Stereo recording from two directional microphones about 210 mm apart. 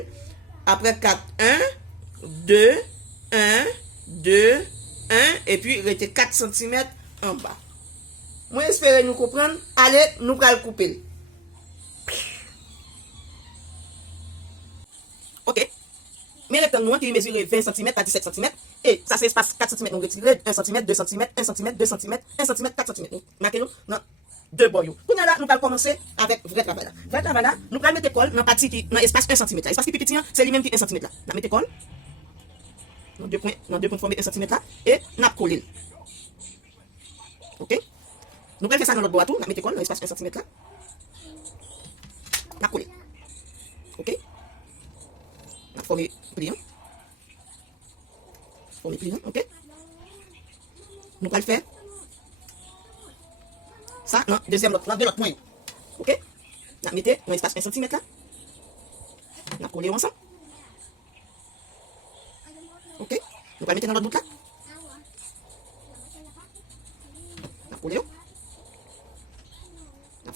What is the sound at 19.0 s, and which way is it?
Speech, 10° right (ahead or behind).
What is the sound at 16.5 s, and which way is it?
Speech, 30° right (ahead or behind).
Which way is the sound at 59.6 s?
40° right (ahead or behind).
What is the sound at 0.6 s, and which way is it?
A woman's voice, 50° right (ahead or behind).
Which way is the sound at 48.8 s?
45° right (ahead or behind).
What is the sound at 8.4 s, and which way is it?
Speech, 20° right (ahead or behind).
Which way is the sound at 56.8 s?
40° right (ahead or behind).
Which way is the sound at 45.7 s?
45° right (ahead or behind).